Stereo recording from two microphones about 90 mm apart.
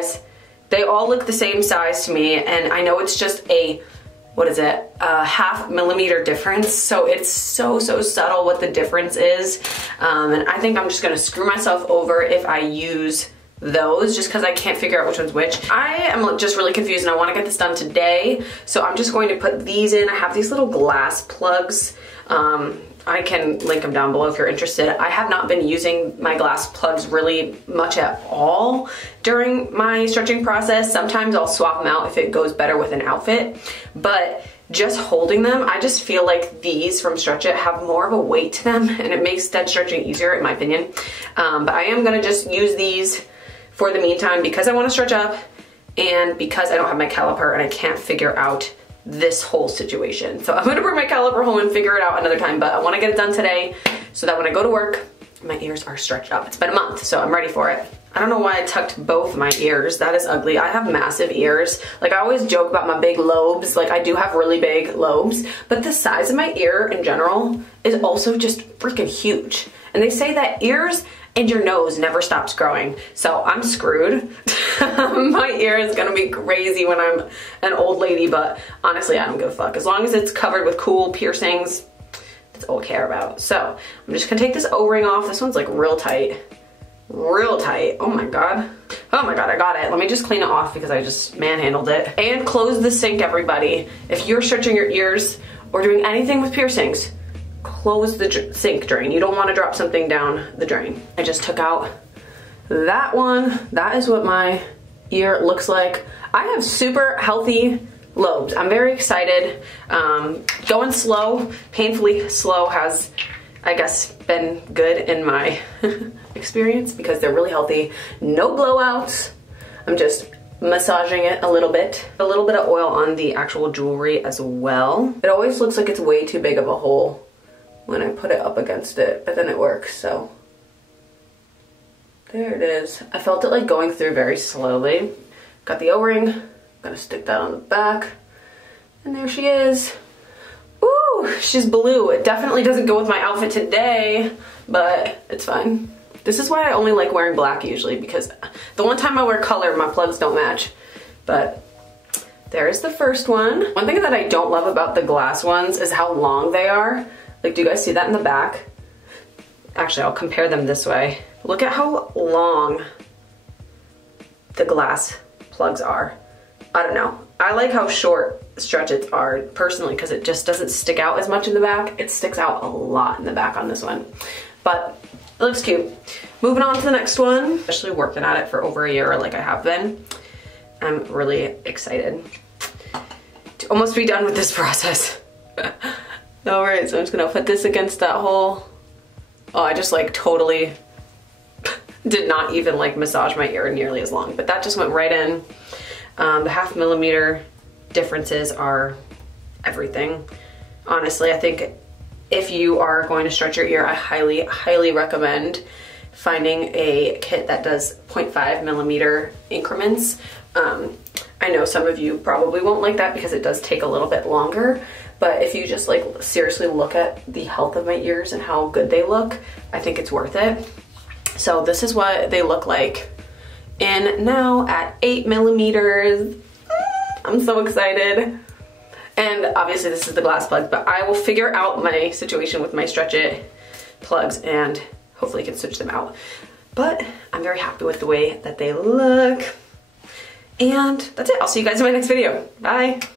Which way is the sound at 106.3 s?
25° right (ahead or behind).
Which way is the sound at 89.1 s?
10° right (ahead or behind).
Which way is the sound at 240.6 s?
5° right (ahead or behind).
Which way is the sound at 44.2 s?
5° right (ahead or behind).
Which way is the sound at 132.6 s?
20° right (ahead or behind).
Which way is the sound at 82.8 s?
10° right (ahead or behind).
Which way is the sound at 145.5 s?
15° right (ahead or behind).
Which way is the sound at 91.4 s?
5° right (ahead or behind).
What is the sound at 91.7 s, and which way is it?
Speech, 5° left (ahead or behind).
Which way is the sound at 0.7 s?
5° right (ahead or behind).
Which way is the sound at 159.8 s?
10° right (ahead or behind).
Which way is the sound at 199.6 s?
Centre (ahead or behind).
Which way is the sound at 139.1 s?
20° right (ahead or behind).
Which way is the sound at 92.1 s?
10° right (ahead or behind).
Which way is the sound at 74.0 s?
15° right (ahead or behind).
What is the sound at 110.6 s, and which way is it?
Speech, 5° right (ahead or behind).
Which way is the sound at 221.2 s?
10° right (ahead or behind).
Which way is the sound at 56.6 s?
5° right (ahead or behind).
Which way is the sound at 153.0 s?
20° right (ahead or behind).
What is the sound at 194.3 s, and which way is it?
Speech, centre (ahead or behind).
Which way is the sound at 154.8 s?
20° right (ahead or behind).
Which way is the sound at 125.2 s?
25° right (ahead or behind).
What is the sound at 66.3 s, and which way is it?
A woman's voice, 15° right (ahead or behind).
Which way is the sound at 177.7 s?
5° left (ahead or behind).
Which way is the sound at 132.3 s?
15° right (ahead or behind).